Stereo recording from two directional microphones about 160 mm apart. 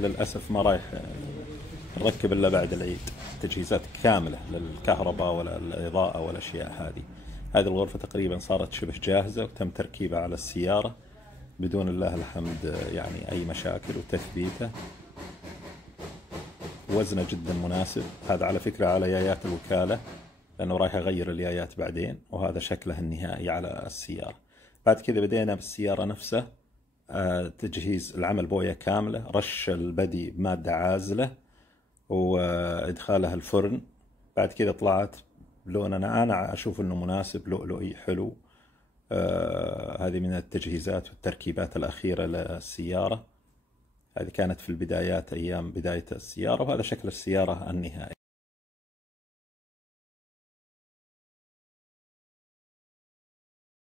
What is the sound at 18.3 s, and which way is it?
A man's voice, 15° left (ahead or behind).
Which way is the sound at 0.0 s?
15° left (ahead or behind).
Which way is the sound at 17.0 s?
15° left (ahead or behind).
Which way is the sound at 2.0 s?
20° left (ahead or behind).